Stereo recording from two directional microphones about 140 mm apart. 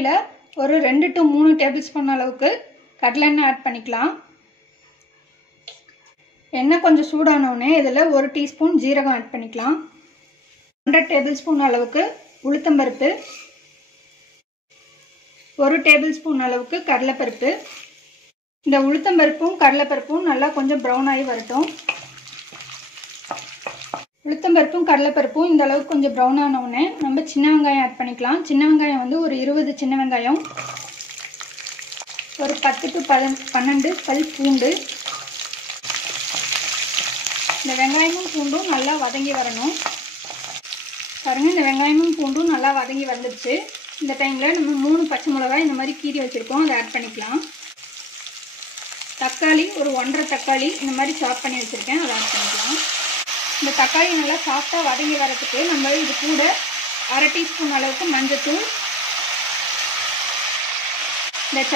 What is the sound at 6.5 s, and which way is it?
A woman's voice, 45° left (ahead or behind).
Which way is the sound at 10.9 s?
45° left (ahead or behind).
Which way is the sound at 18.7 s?
35° left (ahead or behind).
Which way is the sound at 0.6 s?
45° left (ahead or behind).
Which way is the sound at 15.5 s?
45° left (ahead or behind).